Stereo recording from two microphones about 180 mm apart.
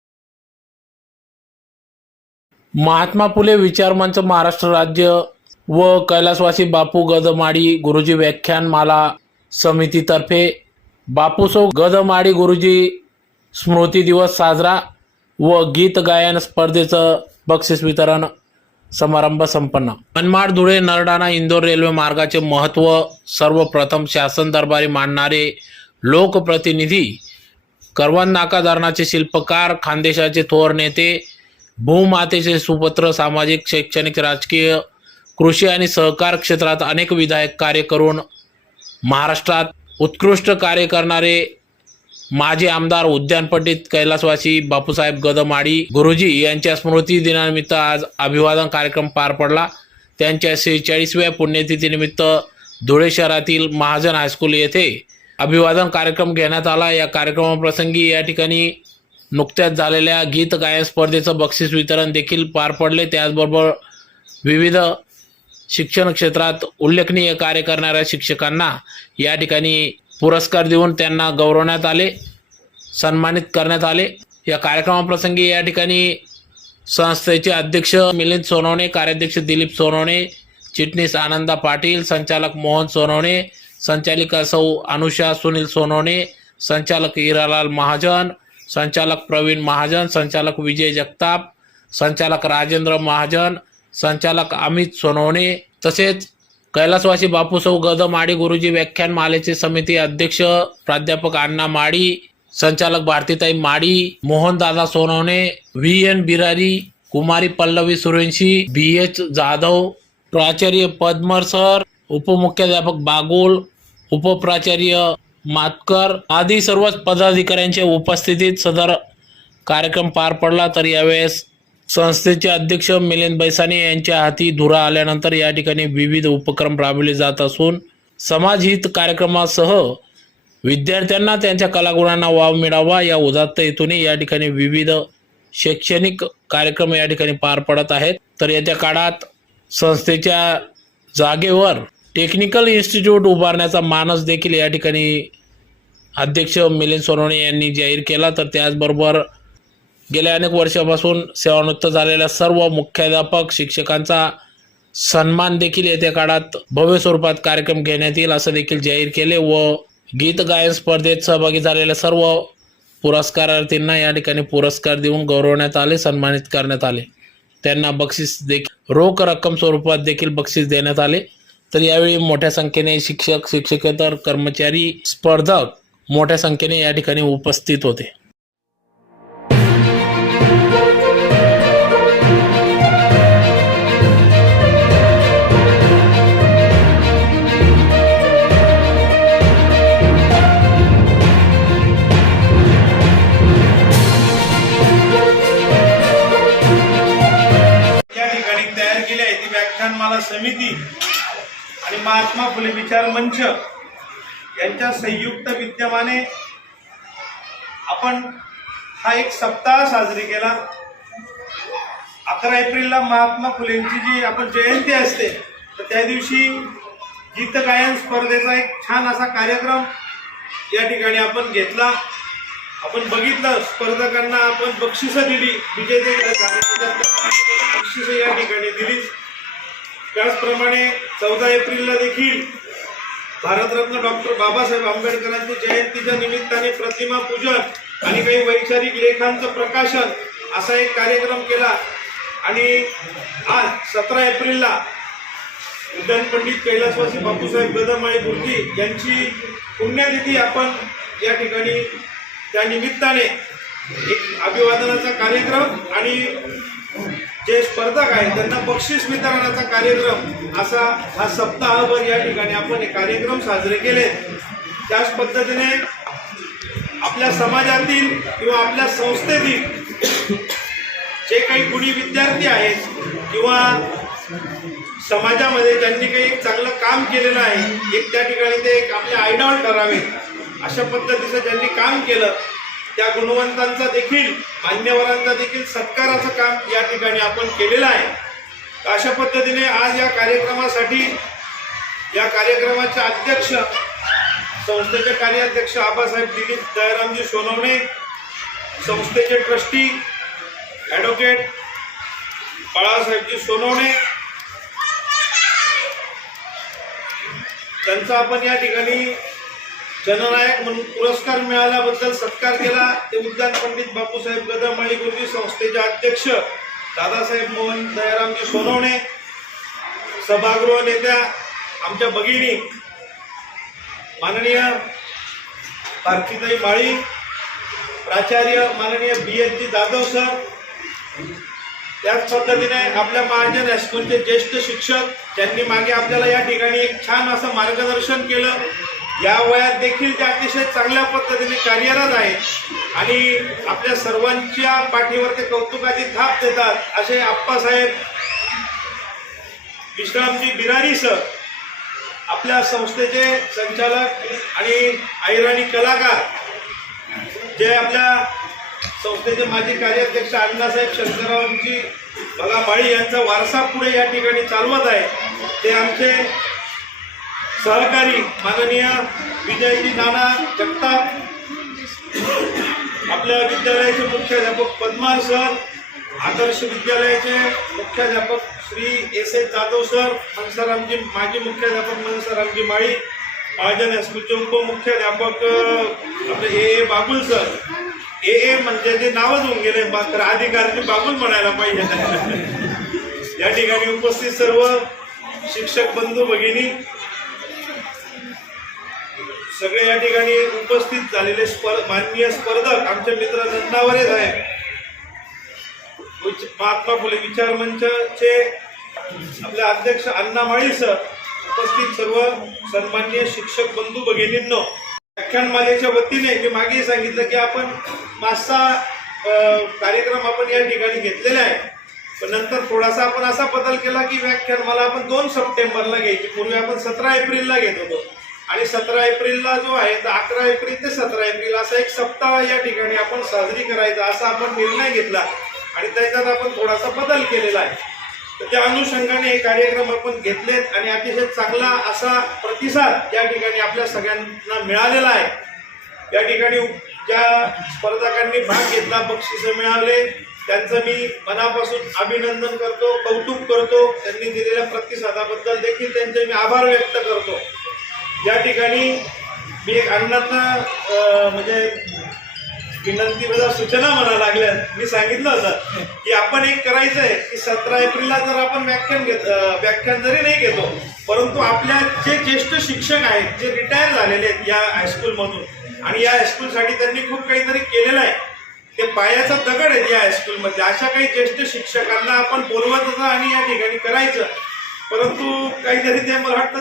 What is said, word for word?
महात्मा फुले विचार मंच महाराष्ट्र राज्य व कैलासवासी बापू गदमाडी गुरुजी व्याख्यानमाला समितीतर्फे बापूसो गदमाडी गुरुजी स्मृती दिवस साजरा व गीत गायन स्पर्धेचं बक्षीस वितरण समारंभ संपन्न। मनमाड धुळे नरडाणा इंदोर रेल्वे मार्गाचे महत्त्व सर्वप्रथम शासन दरबारी मांडणारे लोकप्रतिनिधी, करवंद नाका धरणाचे शिल्पकार, खानदेशाचे थोर नेते, भूमातेचे सुपुत्र, सामाजिक शैक्षणिक राजकीय कृषी आणि सहकार क्षेत्रात अनेक विधायक कार्य करून महाराष्ट्रात उत्कृष्ट कार्य करणारे माजी आमदार उद्यान पंडित कैलासवासी बापूसाहेब गदमाडी गुरुजी यांच्या स्मृती दिनानिमित्त आज अभिवादन कार्यक्रम पार पडला। त्यांच्या शेहेचाळीसव्या पुण्यतिथीनिमित्त धुळे शहरातील महाजन हायस्कूल येथे अभिवादन कार्यक्रम घेण्यात आला। या कार्यक्रमाप्रसंगी या ठिकाणी नुकत्याच झालेल्या गीत गायन स्पर्धेचं बक्षीस वितरण देखील पार पडले। त्याचबरोबर विविध शिक्षण क्षेत्रात उल्लेखनीय कार्य करणाऱ्या शिक्षकांना या ठिकाणी पुरस्कार देऊन त्यांना गौरवण्यात आले, सन्मानित करण्यात आले। या कार्यक्रमाप्रसंगी या ठिकाणी संस्थेचे अध्यक्ष मिलिंद सोनवणे, कार्याध्यक्ष दिलीप सोनवणे, चिटणीस आनंदा पाटील, संचालक मोहन सोनवणे, संचालिका सौ अनुषा सुनील सोनवणे, संचालक हिरालाल महाजन, संचालक प्रवीण महाजन, संचालक विजय जगताप, संचालक राजेंद्र महाजन, संचालक अमित सोनवणे, तसेच कैलासवासी बापूसो गदमाडी गुरुजी व्याख्यान मालेचे समिती अध्यक्ष प्राध्यापक अण्णा माडी, संचालक भारतीताई माडी, मोहन दादा सोनवणे, व्ही एन बिरारी, कुमारी पल्लवी सुरेंशी, बी एच जाधव, प्राचार्य पद्मर सर, उपमुख्याध्यापक बागुल, उपप्राचार्य मातकर आदी सर्व पदाधिकाऱ्यांच्या उपस्थितीत सदर कार्यक्रम पार पडला। तर यावेळेस संस्थेचे अध्यक्ष मिलिंद बैसाने यांच्या हाती धुरा आल्यानंतर या ठिकाणी विविध उपक्रम राबवले जात असून समाजहित कार्यक्रमासह विद्यार्थ्यांना त्यांच्या कलागुणांना वाव मिळावा या उदात्त हेतूने या ठिकाणी विविध शैक्षणिक कार्यक्रम या ठिकाणी पार पडत आहेत। तर येत्या काळात संस्थेच्या जागेवर टेक्निकल इन्स्टिट्यूट उभारण्याचा मानस देखील या ठिकाणी अध्यक्ष मिलिंद सोनवणे यांनी जाहीर केला। तर त्याचबरोबर गेल्या अनेक वर्षापासून सेवानिवृत्त झालेल्या सर्व मुख्याध्यापक शिक्षकांचा सन्मान देखील येत्या काळात भव्य स्वरूपात कार्यक्रम घेण्यात येईल असं देखील जाहीर केले व गीत गायन स्पर्धेत सहभागी झालेल्या सर्व पुरस्कारार्थींना या ठिकाणी पुरस्कार देऊन गौरवण्यात आले, सन्मानित करण्यात आले। त्यांना बक्षीस देखील रोख रक्कम स्वरूपात देखील बक्षीस देण्यात आले। तर यावेळी मोठ्या संख्येने शिक्षक, शिक्षकेतर कर्मचारी, स्पर्धक मोठ्या संख्येने या ठिकाणी उपस्थित होते। व्याख्यानमाला समिती आणि महात्मा फुले विचार मंच यांच्या संयुक्त विद्यमाने आपण हा एक सप्ताह साजरी केला। अकरा एप्रिलला महात्मा फुलेंची जी आपण जयंती असते तर त्या दिवशी गीत गायन स्पर्धेचा एक छान असा कार्यक्रम या ठिकाणी आपण घेतला। आपण बघितलं स्पर्धकांना आपण बक्षिसं दिली, विजेते बक्षिसं या ठिकाणी दिली। त्याचप्रमाणे चौदा एप्रिलला देखील भारतरत्न डॉक्टर बाबासाहेब आंबेडकरांची जयंतीच्या निमित्ताने प्रतिमा पूजन आणि काही वैचारिक लेखांचं प्रकाशन असा एक कार्यक्रम केला। आणि आज सतरा एप्रिलला उद्यान पंडित कैलासवासी बापूसाहेब गदमाळे गुरुजी यांची पुण्यतिथी आपण या ठिकाणी त्या निमित्ताने एक अभिवादनाचा कार्यक्रम आणि जे स्पर्धक आहेत त्यांना बक्षीस वितरणाचा कार्यक्रम असा हा सप्ताहभर या ठिकाणी आपण हे कार्यक्रम साजरे केले। त्याच पद्धतीने आपल्या समाजातील किंवा आपल्या संस्थेतील जे काही गुणी विद्यार्थी आहेत किंवा समाजामध्ये ज्यांनी काही चांगलं काम केलेलं आहे एक त्या ठिकाणी ते एक आपले आयडॉल ठरावे अशा पद्धतीचं ज्यांनी काम केलं त्या गुणवंतांचा देखील मान्यवरांचा देखील सत्काराचं काम या ठिकाणी आपण केलेलं आहे। अशा पद्धतीने आज या कार्यक्रमासाठी या कार्यक्रमाचे अध्यक्ष संस्थेचे कार्याध्यक्ष आबासाहेब दिलीप दयारामजी सोनवणे, संस्थेचे ट्रस्टी ॲडव्होकेट बाळासाहेबजी सोनवणे, त्यांचा आपण या ठिकाणी जननायक म्हणून पुरस्कार मिळाल्याबद्दल सत्कार केला। ते उद्यान पंडित बापूसाहेब गदमाळे गुरुजी संस्थेचे अध्यक्ष दादासाहेब मोहन दयारामजी सोनवणे, सभागृह नेत्या आमच्या भगिनी माननीय भारतीताई माळी, प्राचार्य माननीय बी एस जी जाधव सर, त्याच पद्धतीने आपल्या महाजन हायस्कूलचे ज्येष्ठ शिक्षक ज्यांनी मागे आपल्याला या ठिकाणी एक छान असं मार्गदर्शन केलं। या वयात देखील ते अतिशय चांगल्या पद्धतीने कार्यरत आहेत आणि आपल्या सर्वांच्या पाठीवर ते कौतुकाची थाप देतात असे आप्पासाहेब विश्रामजी बिरारी सर, आपल्या संस्थेचे संचालक आणि ऐराणी कलाकार जे आपल्या संस्थेचे माजी कार्याध्यक्ष अण्णासाहेब शंकररावजी बघा माळी यांचा वारसा पुढे या ठिकाणी चालवत आहे। ते आमचे सहकारी माननीय विजयजी नाना जगताप, आपल्या विद्यालयाचे मुख्याध्यापक पद्मार सर, आदर्श विद्यालयाचे मुख्याध्यापक Shri S S Jadhav sir, मनसारामजी माजी मुख्याध्यापक मनसारामजी माळी, महाजन हायस्कूलचे उपमुख्याध्यापक आपले ए ए बागुल सर, ए ए म्हणजे ते नावच होऊन गेले मात्र अधिकारी बागुल म्हणायला पाहिजे। या ठिकाणी उपस्थित सर्व शिक्षक बंधू भगिनी सगळे या ठिकाणी उपस्थित झालेले स्पर्ध माननीय स्पर्धक आमचे मित्र नंदावरे साहेब, महात्मा फुले विचार मंचचे आपले अध्यक्ष अण्णा माळी सर, उपस्थित सर्व सन्माननीय शिक्षक बंधू भगिनींनो, व्याख्यानमालेच्या वतीने मी मागे सांगितलं की आपण मासा कार्यक्रम आपण या ठिकाणी घेतलेला आहे, पण नंतर थोडासा आपण असा बदल केला की व्याख्यानमाला आपण दोन सप्टेंबरला घ्यायची, पूर्वी आपण सतरा एप्रिलला घेत होतो आणि सतरा एप्रिलला जो आहे तर अकरा एप्रिल ते सतरा एप्रिल असा एक सप्ताह या ठिकाणी आपण साजरी करायचा असा आपण निर्णय घेतला आणि त्याच्यात आपण थोडासा बदल केलेला आहे। तर त्या अनुषंगाने हे कार्यक्रम आपण घेतलेत आणि अतिशय चांगला असा प्रतिसाद या ठिकाणी आपल्या सगळ्यांना मिळालेला आहे। या ठिकाणी ज्या स्पर्धकांनी भाग घेतला बक्षिसं मिळाले त्यांचं मी मनापासून अभिनंदन करतो, कौतुक करतो, त्यांनी दिलेल्या प्रतिसादाबद्दल देखील त्यांचे मी आभार व्यक्त करतो। या ठिकाणी मी एक अण्णांना म्हणजे विनंती बद्दल सूचना म्हणा लागल्या, मी सांगितलं होतं की आपण एक करायचं आहे की सतरा एप्रिलला जर आपण व्याख्यान घेत व्याख्यान जरी नाही घेतो परंतु आपल्या जे ज्येष्ठ शिक्षक आहेत जे रिटायर झालेले आहेत या हायस्कूलमधून आणि या हायस्कूलसाठी त्यांनी खूप काहीतरी केलेलं आहे, ते पायाचा दगड आहेत या हायस्कूलमध्ये, अशा काही ज्येष्ठ शिक्षकांना आपण बोलवत होतं आणि या ठिकाणी करायचं, परंतु काहीतरी ते मला वाटतं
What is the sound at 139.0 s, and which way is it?
Speech, 15° right (ahead or behind).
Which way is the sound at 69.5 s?
5° left (ahead or behind).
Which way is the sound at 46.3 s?
5° left (ahead or behind).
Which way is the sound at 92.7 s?
10° left (ahead or behind).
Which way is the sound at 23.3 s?
5° right (ahead or behind).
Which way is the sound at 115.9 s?
10° left (ahead or behind).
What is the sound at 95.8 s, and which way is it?
A man's voice, centre (ahead or behind).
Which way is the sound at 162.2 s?
15° right (ahead or behind).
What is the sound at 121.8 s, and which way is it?
Speech, 15° right (ahead or behind).